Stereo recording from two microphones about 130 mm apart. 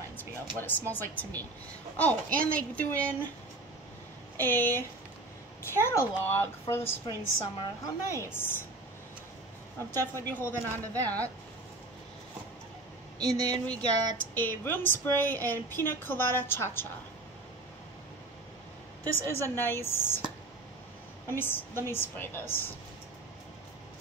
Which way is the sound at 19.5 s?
20° left (ahead or behind).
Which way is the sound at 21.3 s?
15° left (ahead or behind).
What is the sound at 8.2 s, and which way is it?
A woman's voice, 15° left (ahead or behind).